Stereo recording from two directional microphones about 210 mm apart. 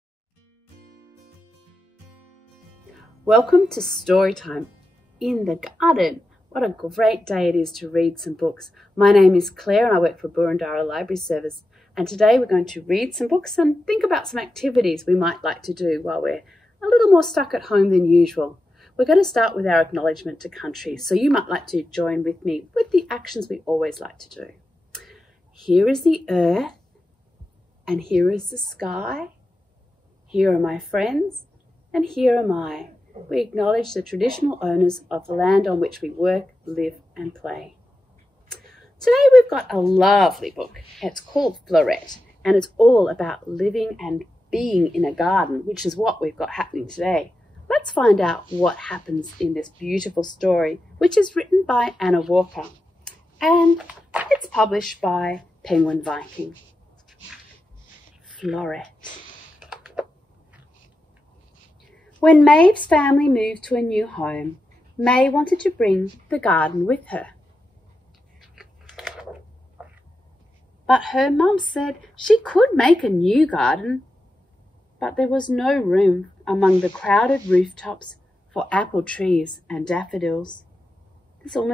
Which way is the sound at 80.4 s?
20° left (ahead or behind).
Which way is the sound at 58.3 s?
5° left (ahead or behind).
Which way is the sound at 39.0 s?
Centre (ahead or behind).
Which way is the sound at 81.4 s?
Centre (ahead or behind).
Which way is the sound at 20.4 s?
Centre (ahead or behind).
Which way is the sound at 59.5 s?
Centre (ahead or behind).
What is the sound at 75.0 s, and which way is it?
A woman's voice, centre (ahead or behind).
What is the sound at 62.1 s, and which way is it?
A woman's voice, 5° left (ahead or behind).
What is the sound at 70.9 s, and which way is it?
A woman's voice, centre (ahead or behind).